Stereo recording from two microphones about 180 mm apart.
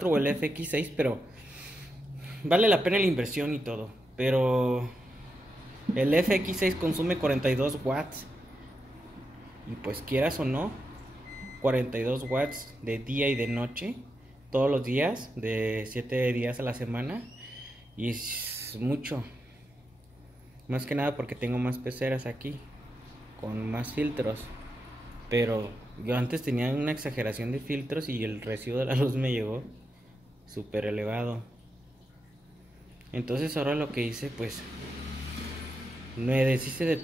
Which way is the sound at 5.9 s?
5° right (ahead or behind).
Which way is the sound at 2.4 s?
5° right (ahead or behind).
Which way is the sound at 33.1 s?
5° right (ahead or behind).